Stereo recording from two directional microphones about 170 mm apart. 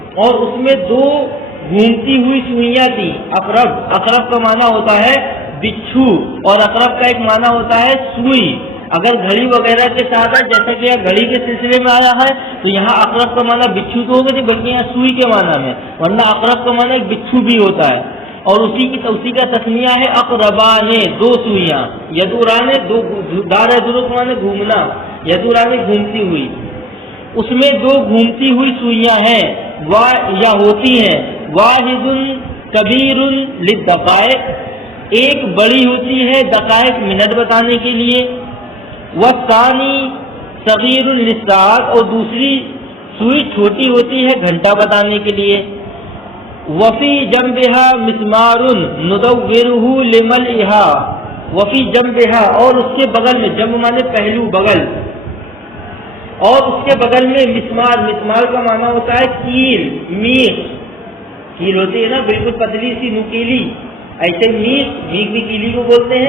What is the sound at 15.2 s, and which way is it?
A man's voice, 35° right (ahead or behind).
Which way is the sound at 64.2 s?
55° right (ahead or behind).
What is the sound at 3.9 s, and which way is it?
A man's voice, 35° right (ahead or behind).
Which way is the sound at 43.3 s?
35° right (ahead or behind).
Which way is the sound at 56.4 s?
45° right (ahead or behind).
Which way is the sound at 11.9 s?
35° right (ahead or behind).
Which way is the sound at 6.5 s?
40° right (ahead or behind).